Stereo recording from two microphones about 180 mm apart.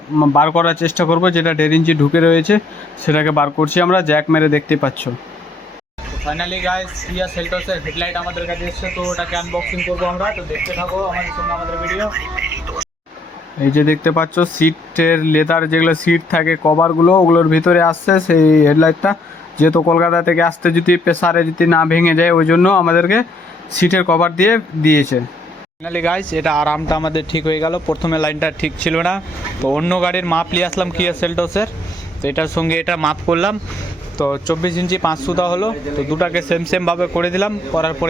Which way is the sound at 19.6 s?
10° left (ahead or behind).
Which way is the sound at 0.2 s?
10° left (ahead or behind).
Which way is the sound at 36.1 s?
10° left (ahead or behind).